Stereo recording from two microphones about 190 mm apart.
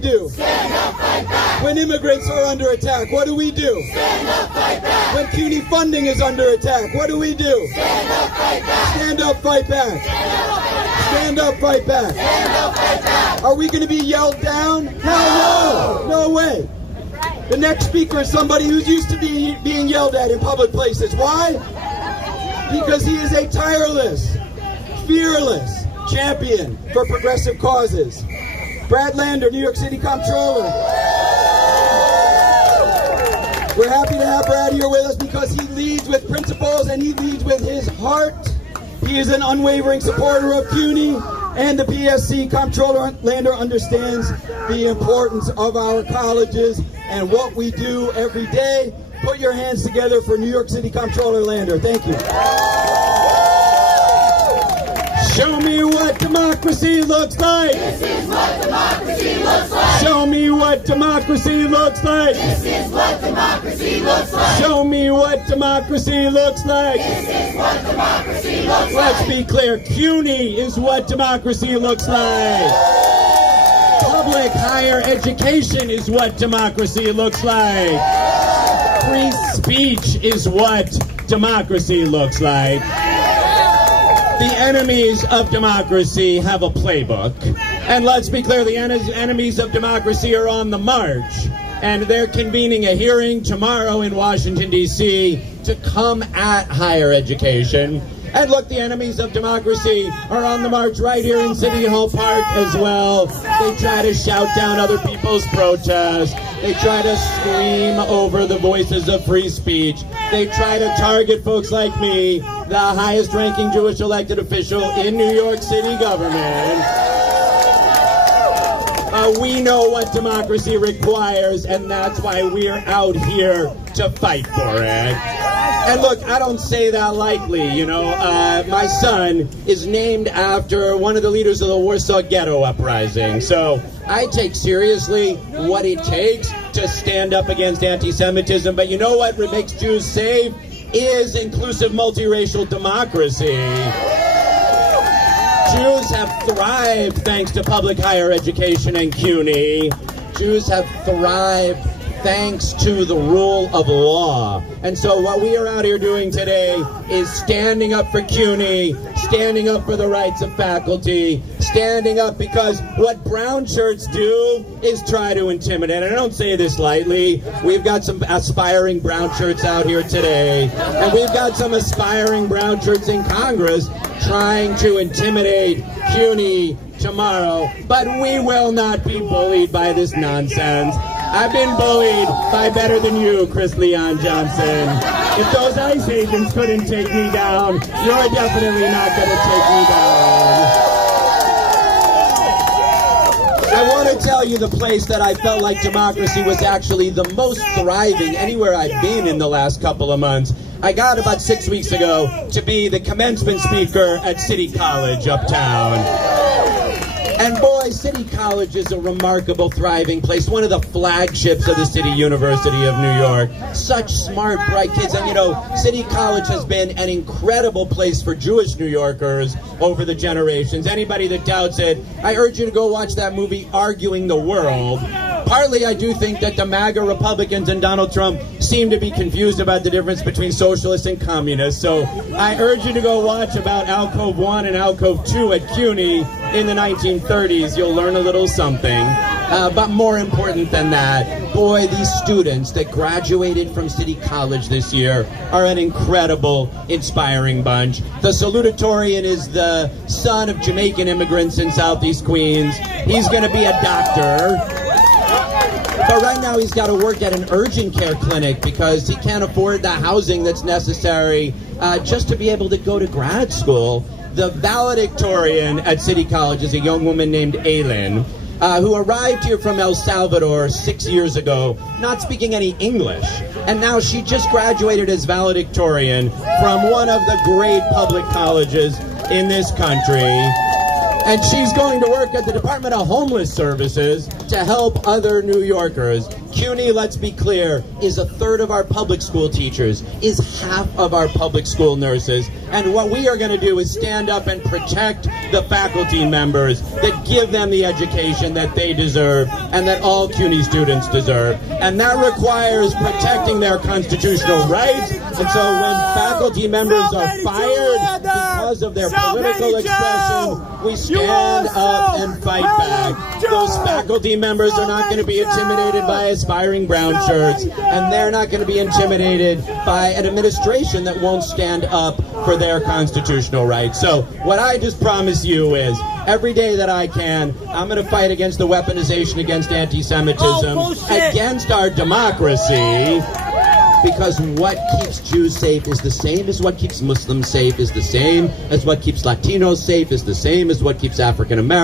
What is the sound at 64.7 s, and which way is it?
Speech, 20° right (ahead or behind).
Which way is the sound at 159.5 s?
20° right (ahead or behind).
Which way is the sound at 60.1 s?
20° right (ahead or behind).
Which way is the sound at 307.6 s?
20° right (ahead or behind).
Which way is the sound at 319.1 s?
20° right (ahead or behind).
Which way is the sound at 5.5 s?
20° right (ahead or behind).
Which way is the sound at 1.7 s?
20° right (ahead or behind).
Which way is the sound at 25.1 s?
20° right (ahead or behind).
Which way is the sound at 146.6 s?
20° right (ahead or behind).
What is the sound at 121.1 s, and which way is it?
Speech, 20° right (ahead or behind).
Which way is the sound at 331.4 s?
20° right (ahead or behind).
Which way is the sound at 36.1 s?
20° right (ahead or behind).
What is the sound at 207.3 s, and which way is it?
A man's voice, 20° right (ahead or behind).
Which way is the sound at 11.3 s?
20° right (ahead or behind).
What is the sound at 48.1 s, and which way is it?
Speech, 20° right (ahead or behind).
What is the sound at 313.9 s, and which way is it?
A man's voice, 20° right (ahead or behind).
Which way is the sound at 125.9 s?
20° right (ahead or behind).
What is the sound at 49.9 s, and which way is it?
Speech, 20° right (ahead or behind).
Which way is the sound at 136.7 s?
20° right (ahead or behind).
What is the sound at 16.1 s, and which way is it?
Speech, 20° right (ahead or behind).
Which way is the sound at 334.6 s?
20° right (ahead or behind).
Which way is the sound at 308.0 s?
5° right (ahead or behind).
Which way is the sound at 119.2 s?
20° right (ahead or behind).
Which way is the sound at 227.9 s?
20° right (ahead or behind).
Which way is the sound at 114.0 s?
20° right (ahead or behind).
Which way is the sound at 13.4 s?
20° right (ahead or behind).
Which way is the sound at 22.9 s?
20° right (ahead or behind).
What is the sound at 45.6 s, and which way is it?
Speech, 20° right (ahead or behind).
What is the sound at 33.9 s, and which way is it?
Music, 20° right (ahead or behind).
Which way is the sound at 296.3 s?
20° right (ahead or behind).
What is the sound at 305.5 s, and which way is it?
Speech, 15° right (ahead or behind).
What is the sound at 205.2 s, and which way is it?
A man's voice, 20° right (ahead or behind).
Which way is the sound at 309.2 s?
5° left (ahead or behind).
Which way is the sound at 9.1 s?
20° right (ahead or behind).